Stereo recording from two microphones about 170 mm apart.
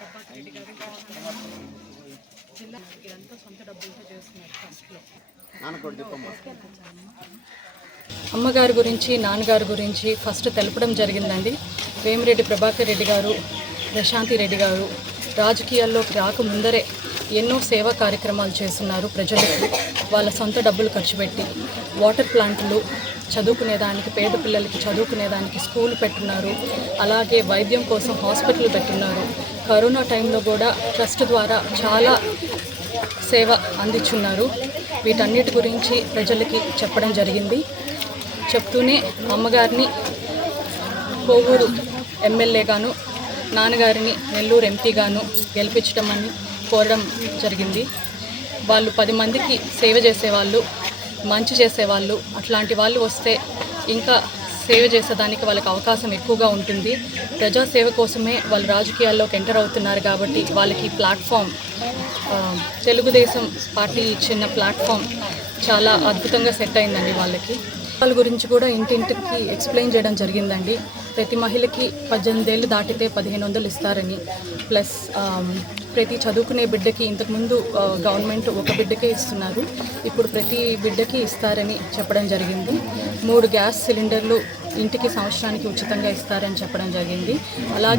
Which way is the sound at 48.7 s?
25° right (ahead or behind).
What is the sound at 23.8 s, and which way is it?
A woman's voice, 25° right (ahead or behind).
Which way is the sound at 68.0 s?
15° right (ahead or behind).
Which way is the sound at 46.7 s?
20° right (ahead or behind).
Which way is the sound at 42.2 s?
25° right (ahead or behind).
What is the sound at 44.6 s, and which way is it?
Speech, 25° right (ahead or behind).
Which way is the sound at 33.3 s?
25° right (ahead or behind).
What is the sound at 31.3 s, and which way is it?
A woman's voice, 25° right (ahead or behind).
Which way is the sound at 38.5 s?
25° right (ahead or behind).